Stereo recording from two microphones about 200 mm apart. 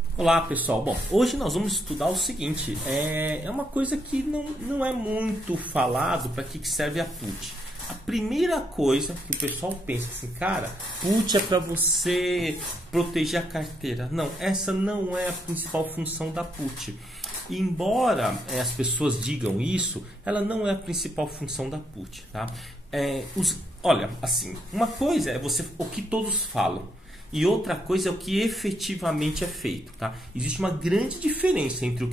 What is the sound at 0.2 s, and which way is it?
Speech, 5° right (ahead or behind).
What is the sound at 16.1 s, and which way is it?
Speech, 5° right (ahead or behind).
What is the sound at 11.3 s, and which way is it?
Speech, 25° right (ahead or behind).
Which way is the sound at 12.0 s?
Centre (ahead or behind).